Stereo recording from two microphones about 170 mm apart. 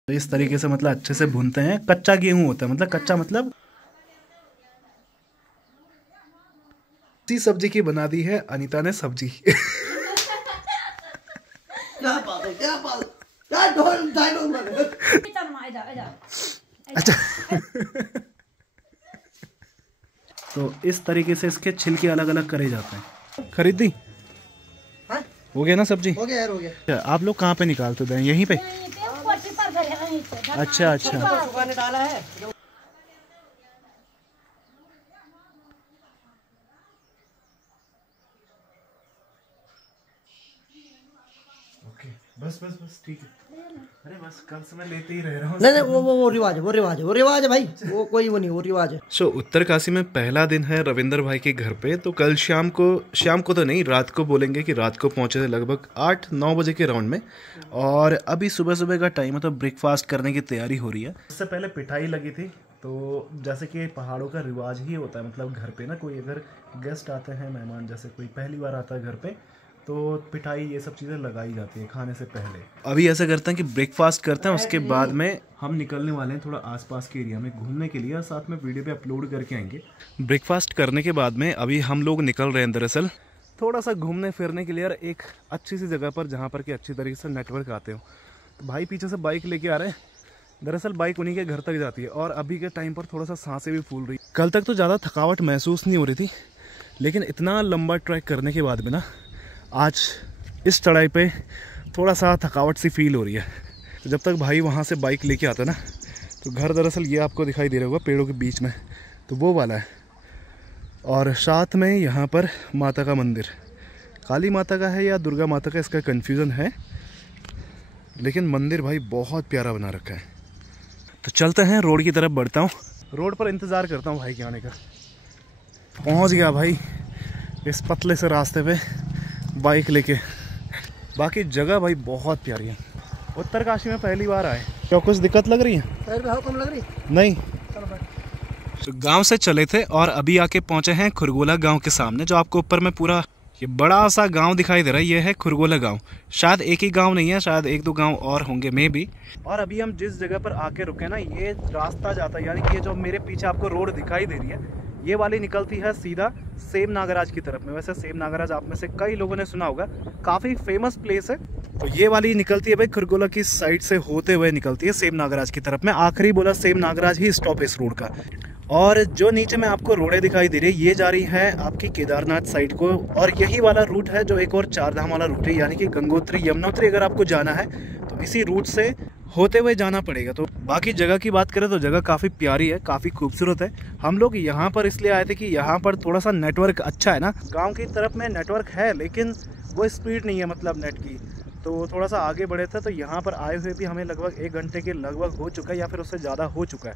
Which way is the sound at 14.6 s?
10° right (ahead or behind).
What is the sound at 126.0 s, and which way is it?
Speech, 20° right (ahead or behind).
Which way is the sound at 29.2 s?
35° right (ahead or behind).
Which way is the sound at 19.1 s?
15° right (ahead or behind).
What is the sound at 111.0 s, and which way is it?
Speech, 15° right (ahead or behind).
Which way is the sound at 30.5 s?
10° right (ahead or behind).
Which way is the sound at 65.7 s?
5° right (ahead or behind).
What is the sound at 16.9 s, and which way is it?
Speech, 20° right (ahead or behind).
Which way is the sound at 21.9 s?
10° right (ahead or behind).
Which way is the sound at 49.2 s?
5° right (ahead or behind).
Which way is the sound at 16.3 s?
20° right (ahead or behind).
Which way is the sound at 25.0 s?
10° right (ahead or behind).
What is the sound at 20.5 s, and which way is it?
Speech, 10° right (ahead or behind).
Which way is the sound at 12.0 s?
5° left (ahead or behind).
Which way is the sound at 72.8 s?
Centre (ahead or behind).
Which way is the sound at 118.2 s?
10° right (ahead or behind).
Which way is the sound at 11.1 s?
10° right (ahead or behind).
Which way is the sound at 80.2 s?
10° right (ahead or behind).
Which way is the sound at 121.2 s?
15° right (ahead or behind).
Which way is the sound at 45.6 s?
30° left (ahead or behind).